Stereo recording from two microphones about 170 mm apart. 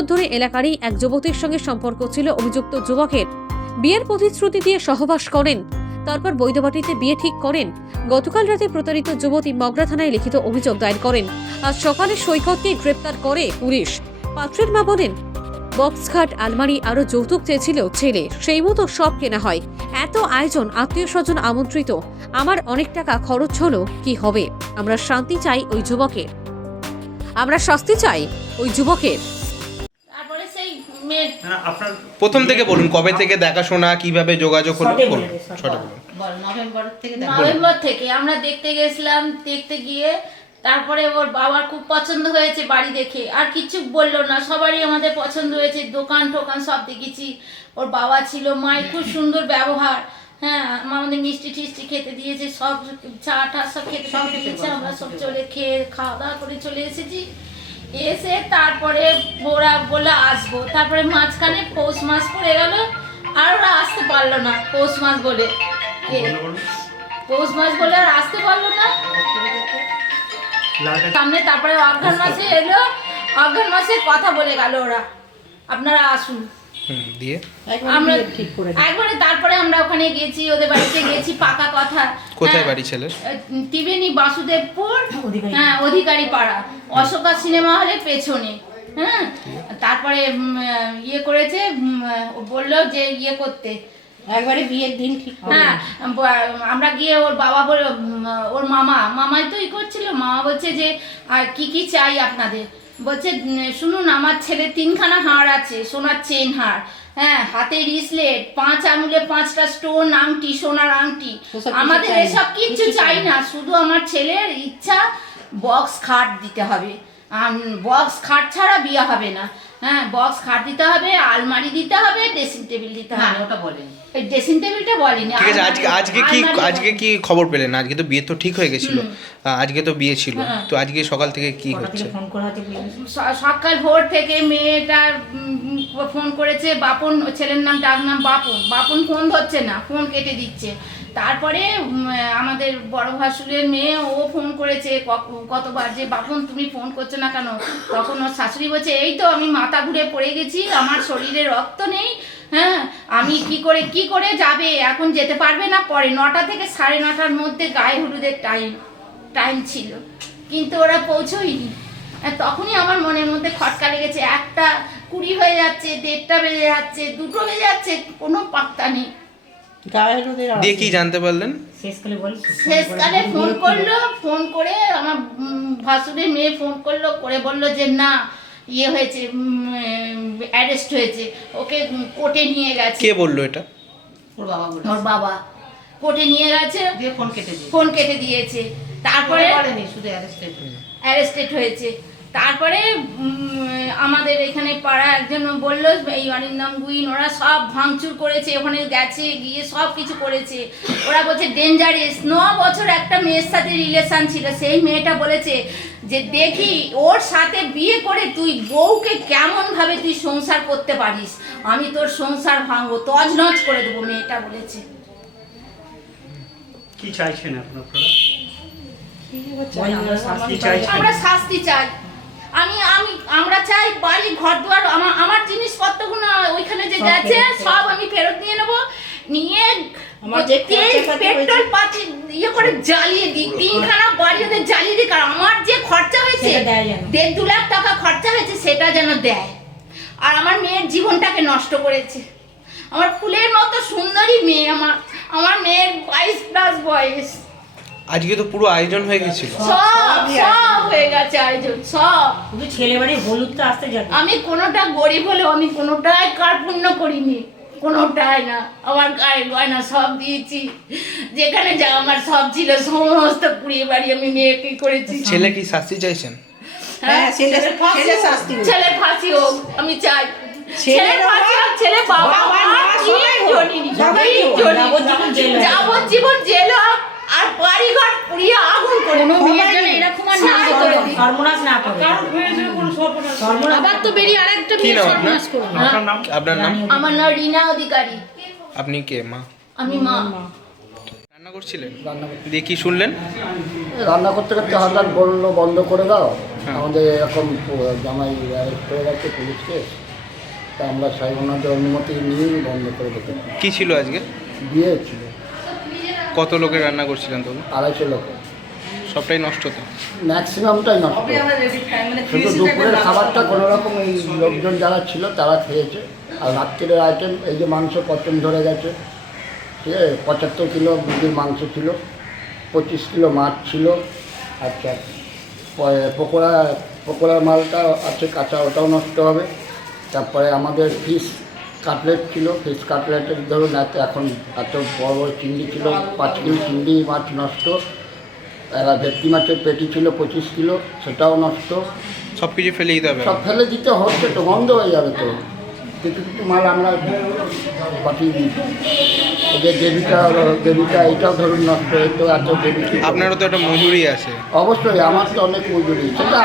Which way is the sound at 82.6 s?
Centre (ahead or behind).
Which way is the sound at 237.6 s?
15° right (ahead or behind).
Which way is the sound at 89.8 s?
30° right (ahead or behind).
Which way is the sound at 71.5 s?
25° right (ahead or behind).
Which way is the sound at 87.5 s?
25° right (ahead or behind).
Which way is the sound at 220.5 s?
20° right (ahead or behind).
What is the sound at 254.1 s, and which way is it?
A woman's voice, 15° right (ahead or behind).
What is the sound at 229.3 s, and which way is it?
A woman's voice, 10° right (ahead or behind).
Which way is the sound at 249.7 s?
15° right (ahead or behind).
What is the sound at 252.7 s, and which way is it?
A man's voice, 10° left (ahead or behind).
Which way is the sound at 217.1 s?
25° right (ahead or behind).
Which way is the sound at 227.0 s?
10° right (ahead or behind).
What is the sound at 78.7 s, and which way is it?
A woman's voice, 30° right (ahead or behind).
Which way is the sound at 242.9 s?
10° right (ahead or behind).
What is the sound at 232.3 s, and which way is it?
A woman's voice, 15° right (ahead or behind).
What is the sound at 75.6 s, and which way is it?
A woman's voice, 30° right (ahead or behind).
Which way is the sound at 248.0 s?
5° left (ahead or behind).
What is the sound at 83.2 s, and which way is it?
A woman's voice, 25° right (ahead or behind).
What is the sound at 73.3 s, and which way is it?
A woman's voice, 25° right (ahead or behind).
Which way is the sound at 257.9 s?
15° right (ahead or behind).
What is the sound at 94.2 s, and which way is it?
A woman's voice, 35° left (ahead or behind).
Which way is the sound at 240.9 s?
15° right (ahead or behind).